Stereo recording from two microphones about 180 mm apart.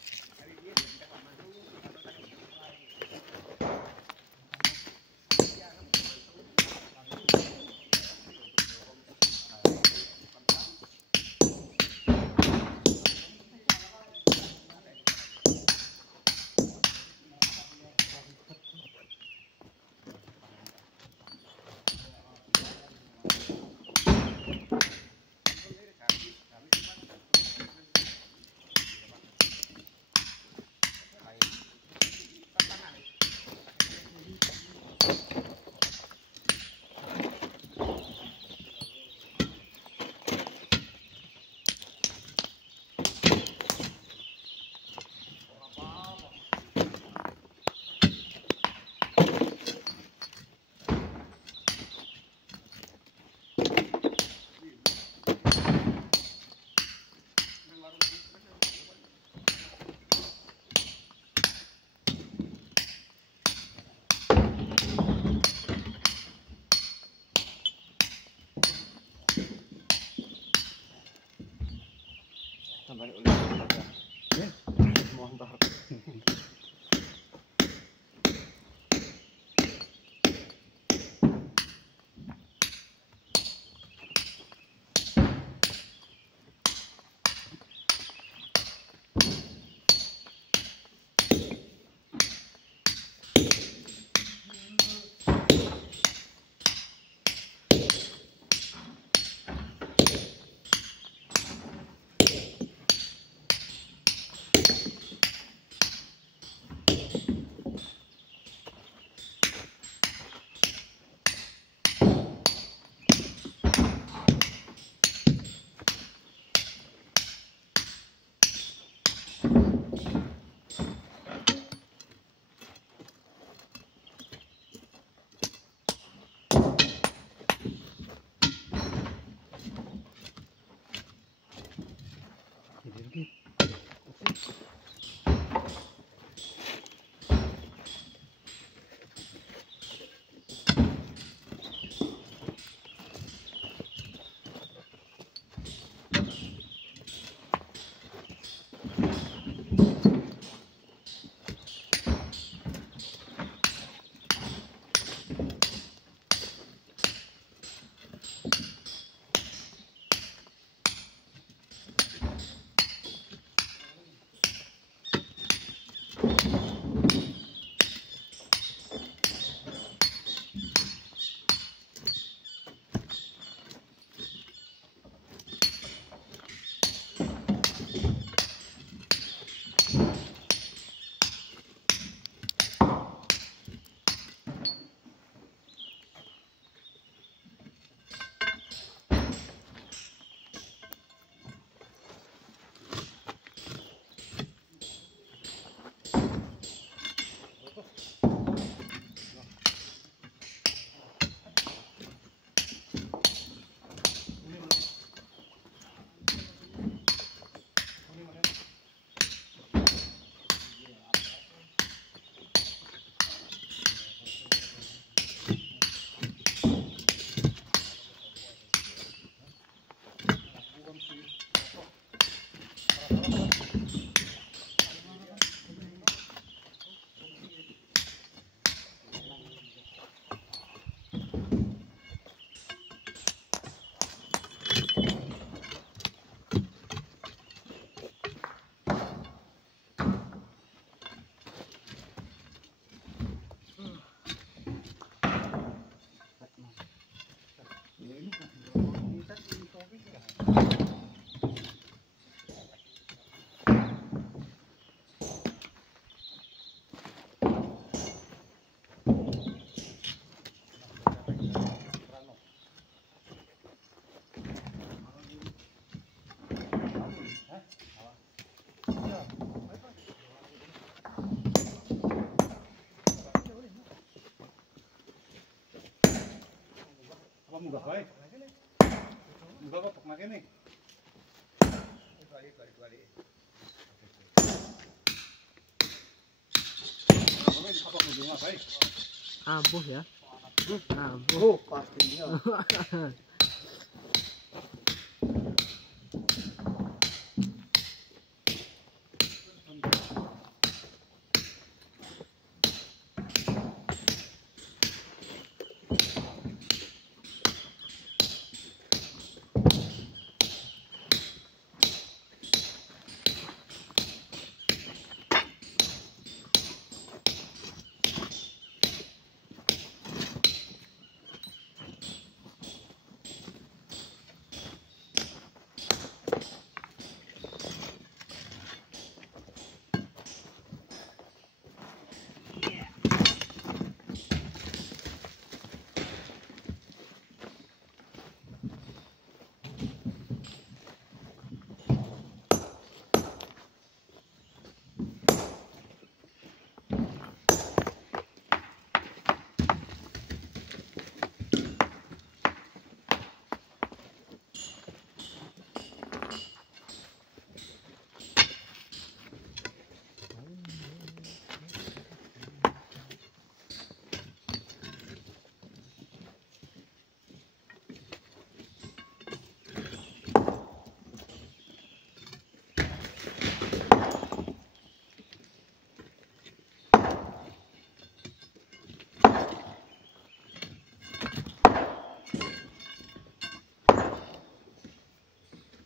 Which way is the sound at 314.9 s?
15° left (ahead or behind).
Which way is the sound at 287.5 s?
15° left (ahead or behind).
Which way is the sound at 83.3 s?
20° left (ahead or behind).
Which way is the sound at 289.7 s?
25° left (ahead or behind).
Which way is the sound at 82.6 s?
20° left (ahead or behind).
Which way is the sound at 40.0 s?
35° left (ahead or behind).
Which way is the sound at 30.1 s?
20° left (ahead or behind).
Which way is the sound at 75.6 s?
10° right (ahead or behind).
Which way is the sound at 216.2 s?
5° right (ahead or behind).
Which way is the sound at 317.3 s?
10° right (ahead or behind).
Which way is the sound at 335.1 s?
65° right (ahead or behind).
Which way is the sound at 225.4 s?
15° left (ahead or behind).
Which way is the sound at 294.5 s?
30° left (ahead or behind).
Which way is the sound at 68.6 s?
50° right (ahead or behind).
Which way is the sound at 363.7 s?
50° right (ahead or behind).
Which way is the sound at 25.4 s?
20° left (ahead or behind).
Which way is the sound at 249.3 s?
5° right (ahead or behind).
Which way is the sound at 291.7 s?
15° left (ahead or behind).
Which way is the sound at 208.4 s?
15° left (ahead or behind).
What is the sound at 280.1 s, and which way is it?
Speech, 45° right (ahead or behind).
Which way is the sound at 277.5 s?
45° right (ahead or behind).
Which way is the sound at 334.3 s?
65° right (ahead or behind).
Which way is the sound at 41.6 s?
20° left (ahead or behind).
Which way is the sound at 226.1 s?
15° left (ahead or behind).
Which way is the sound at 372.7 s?
70° right (ahead or behind).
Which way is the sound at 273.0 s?
15° left (ahead or behind).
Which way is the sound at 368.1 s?
5° left (ahead or behind).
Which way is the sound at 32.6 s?
25° left (ahead or behind).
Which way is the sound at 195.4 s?
50° right (ahead or behind).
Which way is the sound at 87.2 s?
20° left (ahead or behind).